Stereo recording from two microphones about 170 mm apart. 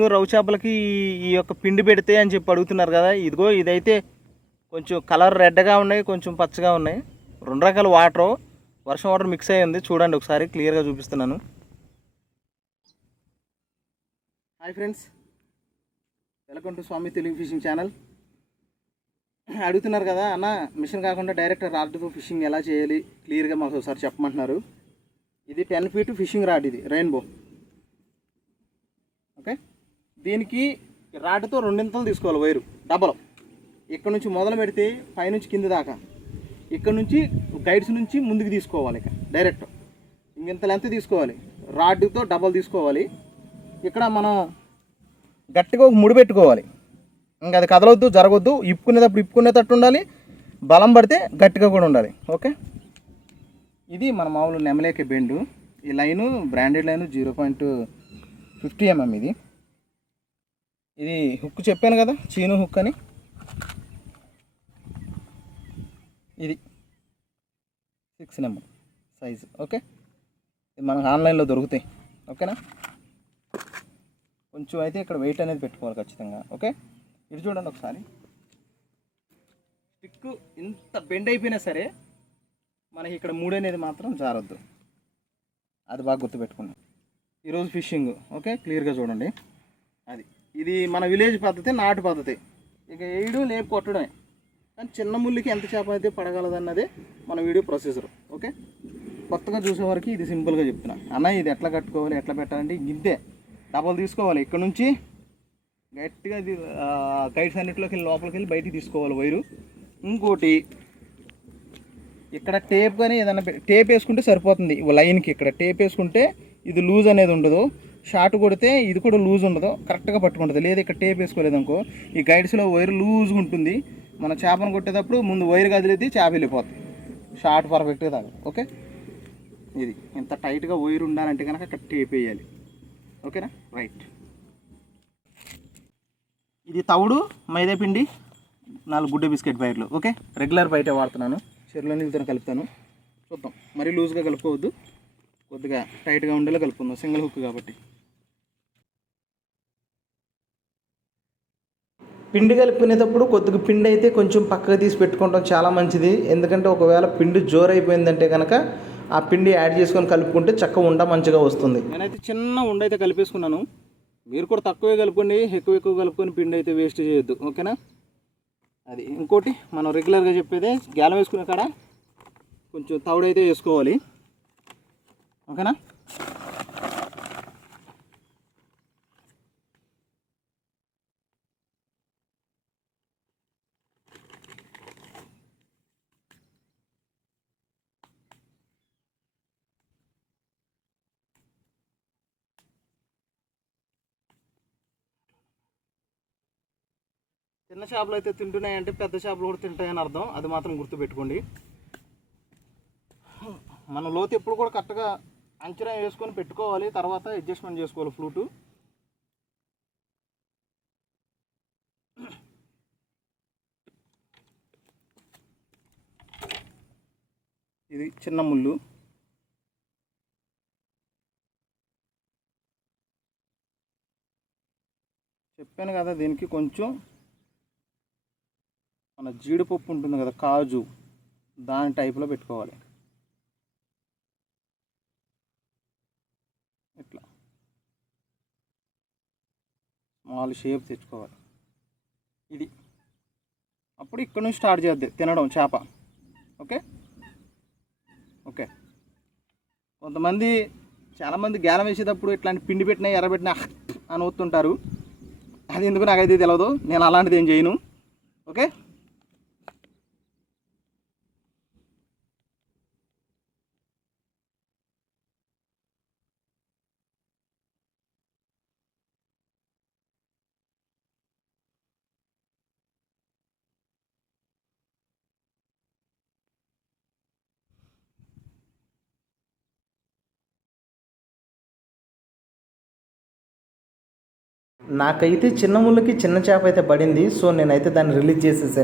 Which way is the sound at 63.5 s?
30° left (ahead or behind).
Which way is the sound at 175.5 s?
35° left (ahead or behind).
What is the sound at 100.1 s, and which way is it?
Speech, 35° left (ahead or behind).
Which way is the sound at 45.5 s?
15° left (ahead or behind).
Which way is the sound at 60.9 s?
35° left (ahead or behind).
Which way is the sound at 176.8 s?
20° left (ahead or behind).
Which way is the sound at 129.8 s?
35° left (ahead or behind).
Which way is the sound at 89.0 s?
35° left (ahead or behind).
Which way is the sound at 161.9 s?
35° left (ahead or behind).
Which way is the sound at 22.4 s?
30° left (ahead or behind).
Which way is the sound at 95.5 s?
5° left (ahead or behind).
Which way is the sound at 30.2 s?
30° left (ahead or behind).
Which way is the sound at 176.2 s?
20° left (ahead or behind).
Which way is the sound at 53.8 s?
30° left (ahead or behind).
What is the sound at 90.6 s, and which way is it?
Speech, 50° left (ahead or behind).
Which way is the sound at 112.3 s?
30° left (ahead or behind).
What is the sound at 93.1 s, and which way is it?
Speech, 20° left (ahead or behind).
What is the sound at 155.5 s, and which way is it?
A man's voice, 5° right (ahead or behind).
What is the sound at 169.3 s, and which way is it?
Speech, 25° left (ahead or behind).